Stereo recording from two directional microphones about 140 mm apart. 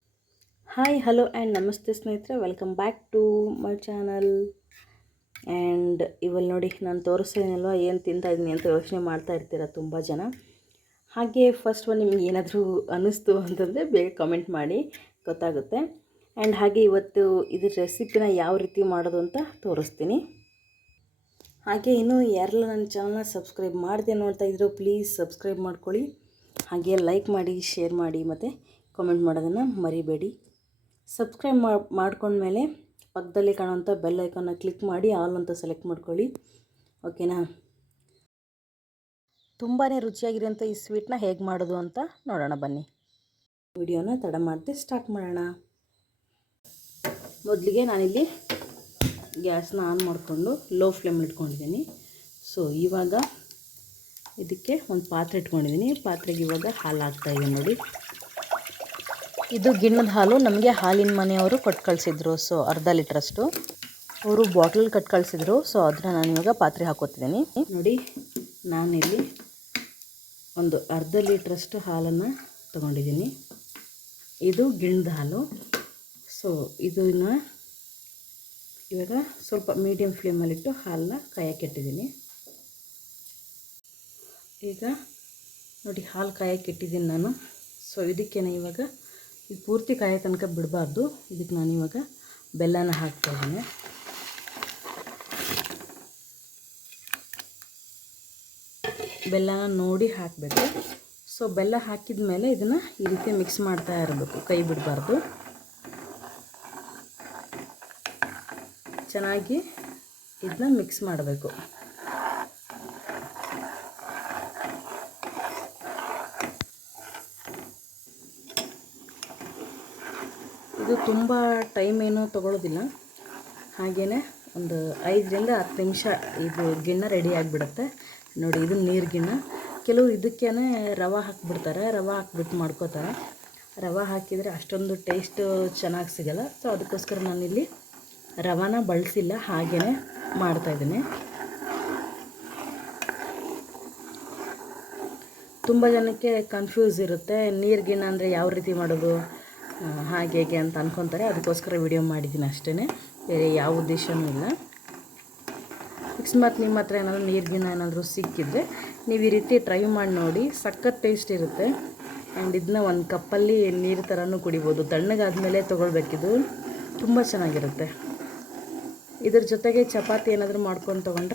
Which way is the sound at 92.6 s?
20° left (ahead or behind).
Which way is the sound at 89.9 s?
30° left (ahead or behind).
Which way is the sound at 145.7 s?
20° left (ahead or behind).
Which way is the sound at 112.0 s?
15° right (ahead or behind).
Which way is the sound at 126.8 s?
20° left (ahead or behind).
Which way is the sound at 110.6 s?
25° left (ahead or behind).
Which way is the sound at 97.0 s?
15° left (ahead or behind).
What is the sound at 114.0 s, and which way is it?
Wood, 20° right (ahead or behind).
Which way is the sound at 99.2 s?
35° left (ahead or behind).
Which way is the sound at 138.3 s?
20° left (ahead or behind).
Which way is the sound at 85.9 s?
35° left (ahead or behind).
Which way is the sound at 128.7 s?
20° left (ahead or behind).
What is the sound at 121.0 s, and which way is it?
Speech, 25° left (ahead or behind).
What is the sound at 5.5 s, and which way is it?
Speech, 5° left (ahead or behind).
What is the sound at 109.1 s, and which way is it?
Speech, 20° left (ahead or behind).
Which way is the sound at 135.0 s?
5° left (ahead or behind).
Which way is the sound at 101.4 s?
25° left (ahead or behind).